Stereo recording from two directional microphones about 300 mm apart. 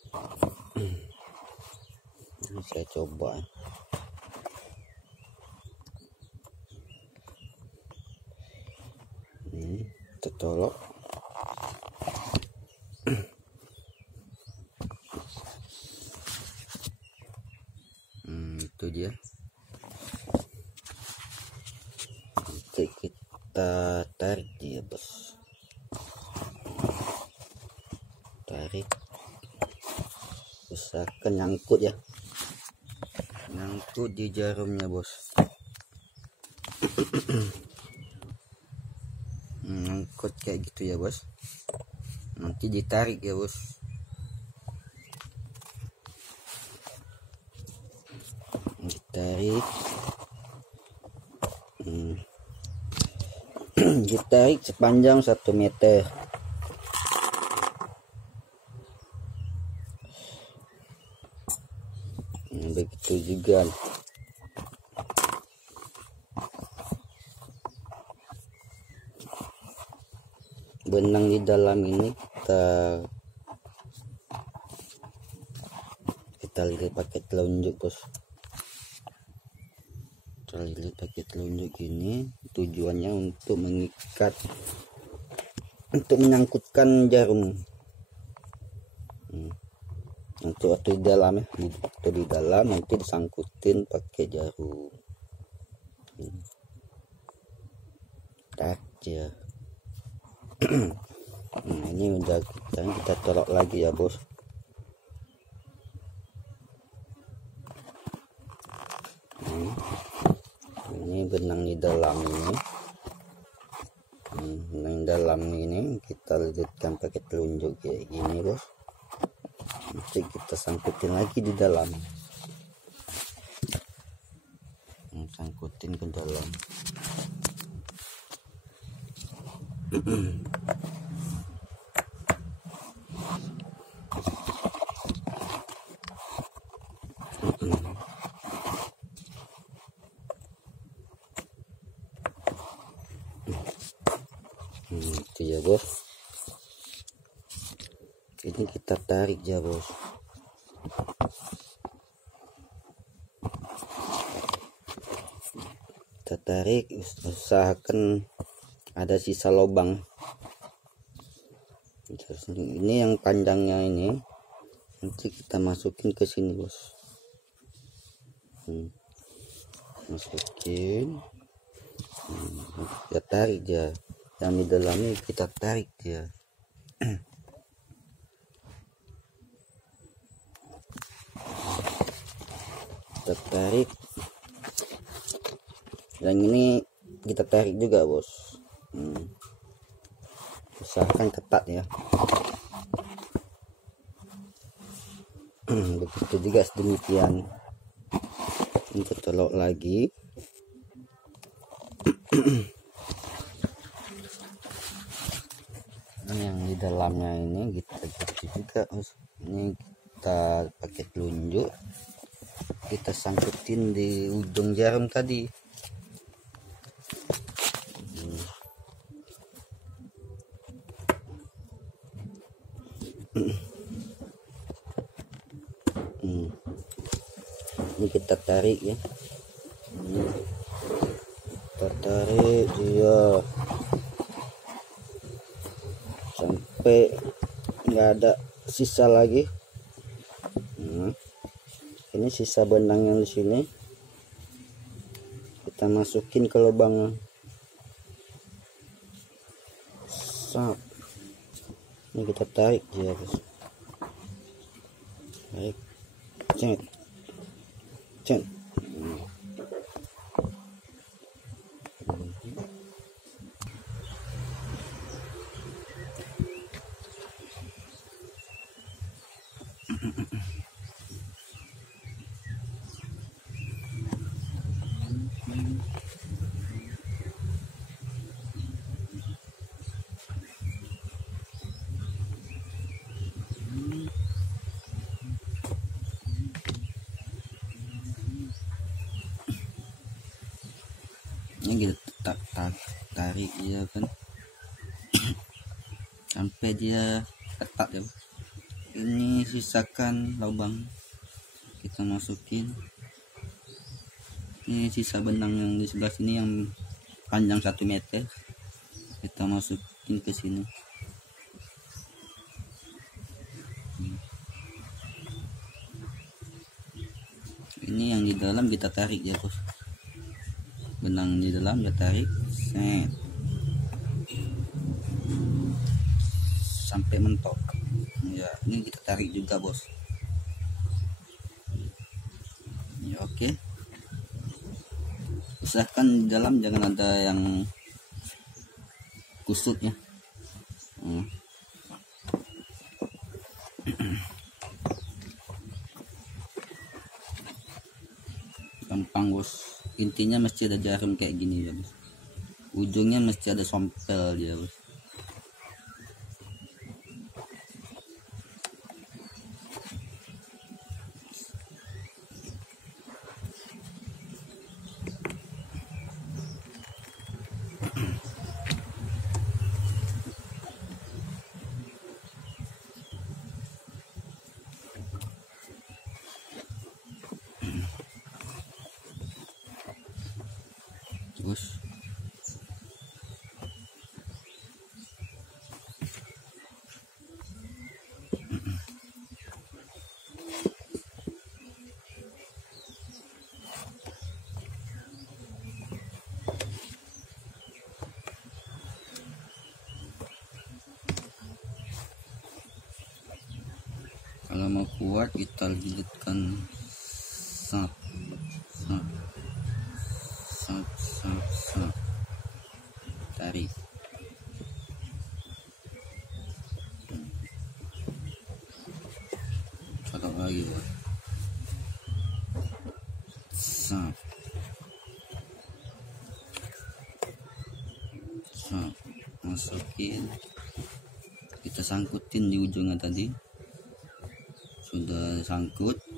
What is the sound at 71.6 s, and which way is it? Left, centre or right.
Speech, left.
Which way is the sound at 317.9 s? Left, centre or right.
Left.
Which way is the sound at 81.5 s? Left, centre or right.
Centre.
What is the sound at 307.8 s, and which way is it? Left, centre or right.
Speech, left.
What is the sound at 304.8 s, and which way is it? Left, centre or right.
Speech, left.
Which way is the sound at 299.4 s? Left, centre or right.
Left.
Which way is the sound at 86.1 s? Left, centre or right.
Left.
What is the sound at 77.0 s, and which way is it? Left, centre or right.
Speech, centre.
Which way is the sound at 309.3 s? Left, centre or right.
Left.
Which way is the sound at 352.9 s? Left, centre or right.
Left.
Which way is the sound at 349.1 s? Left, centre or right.
Left.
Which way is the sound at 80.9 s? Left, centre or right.
Centre.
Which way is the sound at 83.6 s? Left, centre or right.
Centre.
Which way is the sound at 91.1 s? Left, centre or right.
Left.